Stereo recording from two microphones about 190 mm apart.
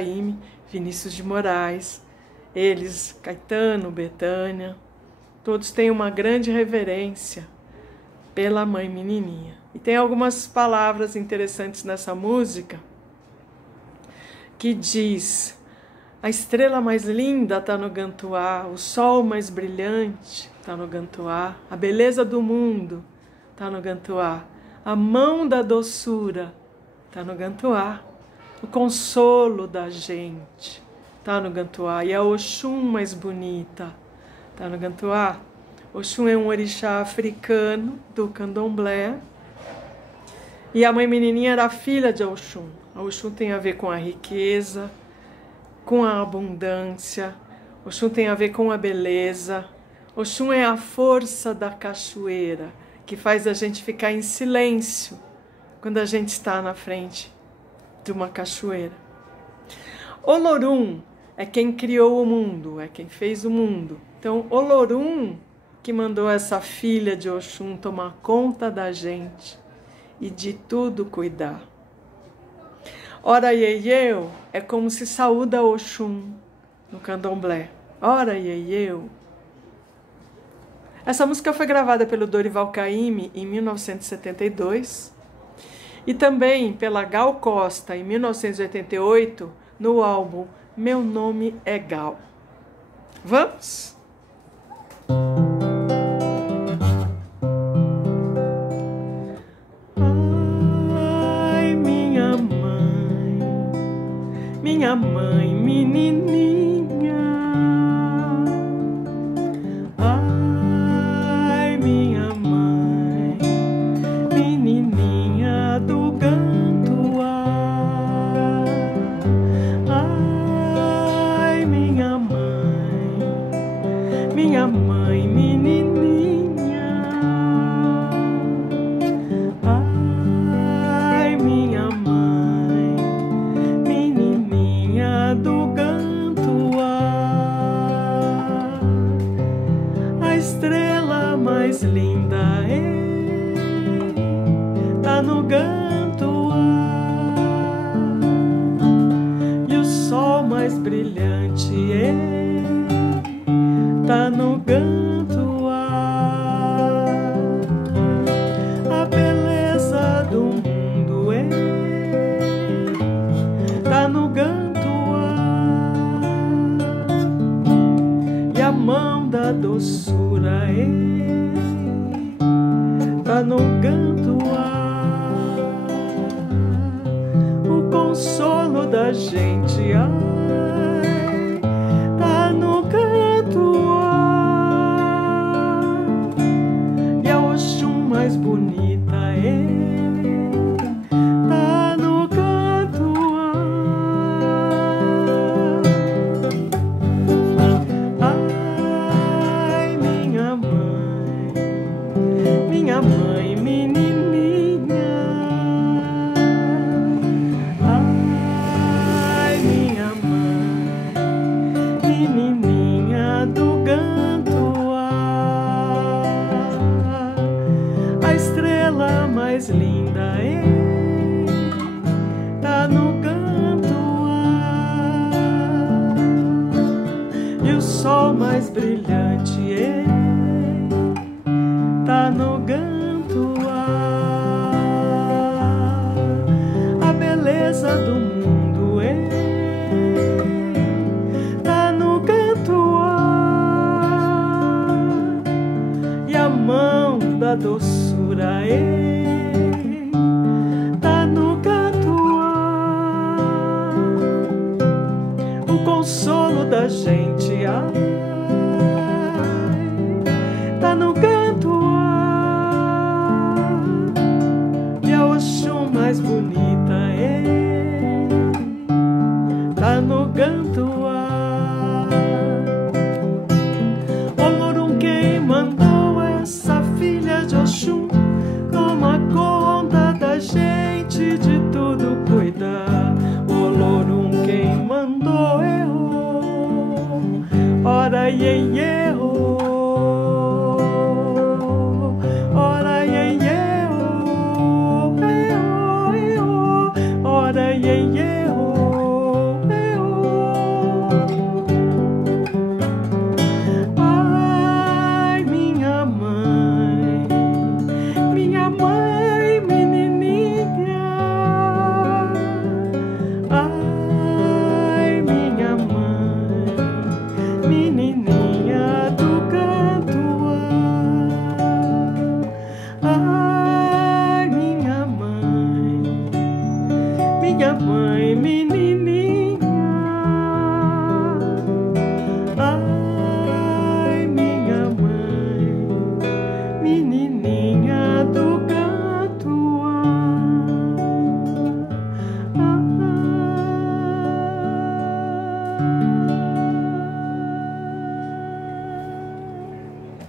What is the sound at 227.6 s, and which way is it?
Music, 5° right (ahead or behind).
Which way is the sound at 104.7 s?
Centre (ahead or behind).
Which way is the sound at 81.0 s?
5° right (ahead or behind).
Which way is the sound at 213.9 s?
Centre (ahead or behind).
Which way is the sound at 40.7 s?
5° right (ahead or behind).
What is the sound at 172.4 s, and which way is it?
Music, 25° left (ahead or behind).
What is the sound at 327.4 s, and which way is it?
Music, centre (ahead or behind).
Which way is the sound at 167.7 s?
30° left (ahead or behind).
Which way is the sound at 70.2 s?
5° right (ahead or behind).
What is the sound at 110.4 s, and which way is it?
Music, centre (ahead or behind).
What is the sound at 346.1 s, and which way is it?
Music, 30° left (ahead or behind).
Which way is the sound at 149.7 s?
5° right (ahead or behind).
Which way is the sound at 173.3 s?
5° right (ahead or behind).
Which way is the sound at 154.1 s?
Centre (ahead or behind).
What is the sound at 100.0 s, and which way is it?
Music, centre (ahead or behind).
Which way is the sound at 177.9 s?
5° right (ahead or behind).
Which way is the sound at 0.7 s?
5° right (ahead or behind).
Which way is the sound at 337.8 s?
Centre (ahead or behind).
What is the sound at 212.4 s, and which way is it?
Music, 30° left (ahead or behind).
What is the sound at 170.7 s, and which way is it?
Music, centre (ahead or behind).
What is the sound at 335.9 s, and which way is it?
Music, 30° left (ahead or behind).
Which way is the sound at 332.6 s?
Centre (ahead or behind).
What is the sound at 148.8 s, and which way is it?
Music, 30° left (ahead or behind).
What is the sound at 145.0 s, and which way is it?
Music, centre (ahead or behind).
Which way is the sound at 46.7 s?
Centre (ahead or behind).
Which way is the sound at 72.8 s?
Centre (ahead or behind).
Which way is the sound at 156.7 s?
Centre (ahead or behind).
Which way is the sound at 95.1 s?
25° left (ahead or behind).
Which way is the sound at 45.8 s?
5° right (ahead or behind).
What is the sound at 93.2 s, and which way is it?
Speech, centre (ahead or behind).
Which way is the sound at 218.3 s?
Centre (ahead or behind).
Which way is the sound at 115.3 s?
5° right (ahead or behind).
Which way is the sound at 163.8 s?
5° right (ahead or behind).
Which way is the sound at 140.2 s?
Centre (ahead or behind).